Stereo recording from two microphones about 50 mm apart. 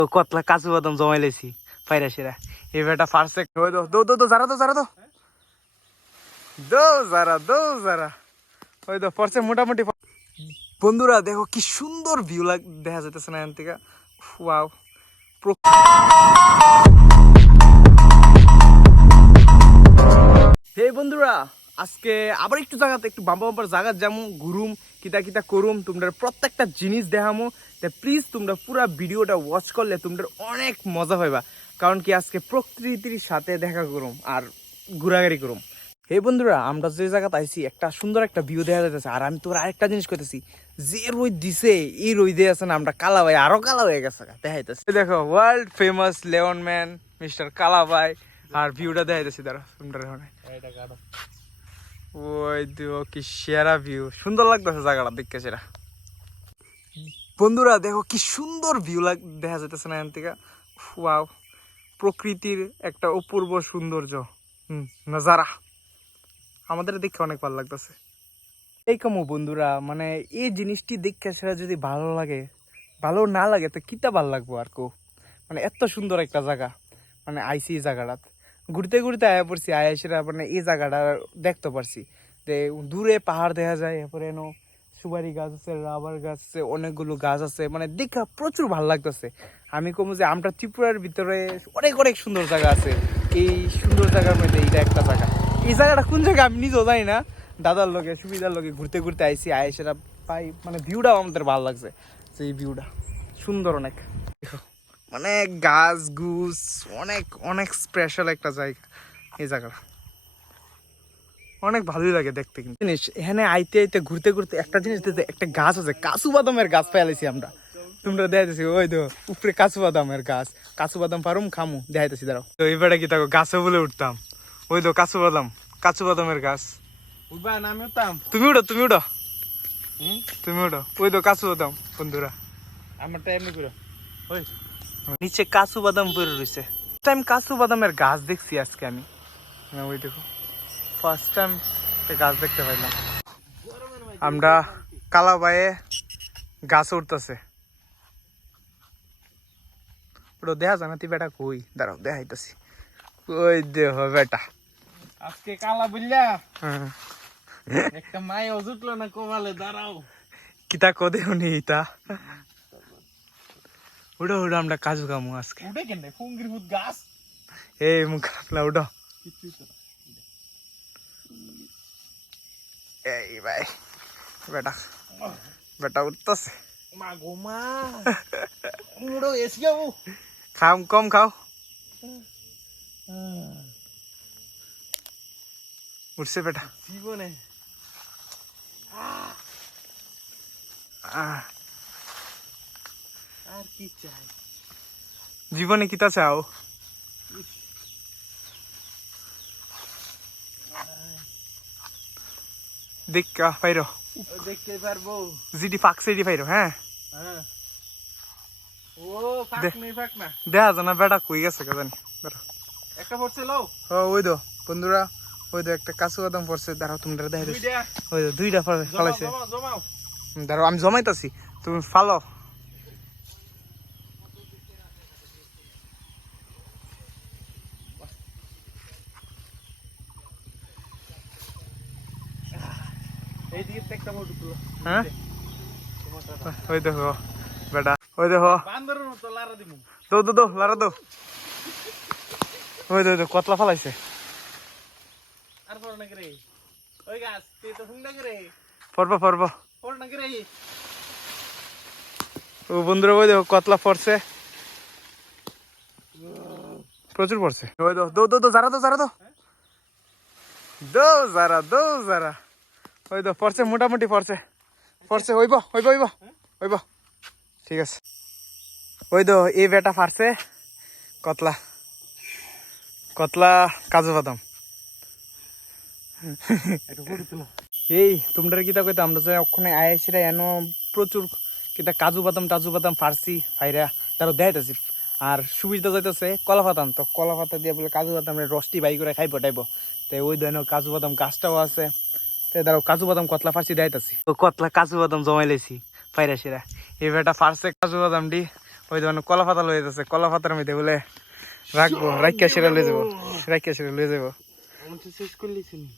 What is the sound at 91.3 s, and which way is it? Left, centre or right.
Speech, right.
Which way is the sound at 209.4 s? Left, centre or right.
Right.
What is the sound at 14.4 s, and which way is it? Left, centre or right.
Speech, right.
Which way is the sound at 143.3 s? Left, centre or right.
Right.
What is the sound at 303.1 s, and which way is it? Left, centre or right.
Speech, right.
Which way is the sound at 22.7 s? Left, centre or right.
Right.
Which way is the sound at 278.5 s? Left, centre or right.
Right.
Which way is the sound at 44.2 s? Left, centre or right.
Centre.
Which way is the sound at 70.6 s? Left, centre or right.
Right.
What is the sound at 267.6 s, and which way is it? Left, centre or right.
Speech, right.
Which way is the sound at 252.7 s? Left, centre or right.
Right.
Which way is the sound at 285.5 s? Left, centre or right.
Centre.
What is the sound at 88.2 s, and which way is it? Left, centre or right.
Speech, right.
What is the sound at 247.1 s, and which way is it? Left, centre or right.
Speech, right.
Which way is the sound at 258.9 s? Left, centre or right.
Right.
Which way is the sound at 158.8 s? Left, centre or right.
Right.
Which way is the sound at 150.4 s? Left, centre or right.
Right.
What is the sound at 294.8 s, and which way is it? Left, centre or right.
Speech, right.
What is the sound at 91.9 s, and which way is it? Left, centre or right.
Speech, centre.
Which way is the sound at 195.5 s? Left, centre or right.
Right.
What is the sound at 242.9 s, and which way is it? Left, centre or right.
Speech, right.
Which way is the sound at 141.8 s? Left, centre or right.
Right.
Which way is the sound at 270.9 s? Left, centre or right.
Right.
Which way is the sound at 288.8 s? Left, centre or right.
Centre.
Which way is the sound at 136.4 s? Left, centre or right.
Right.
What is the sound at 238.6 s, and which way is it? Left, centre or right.
A man's voice, right.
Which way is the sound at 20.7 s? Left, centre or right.
Right.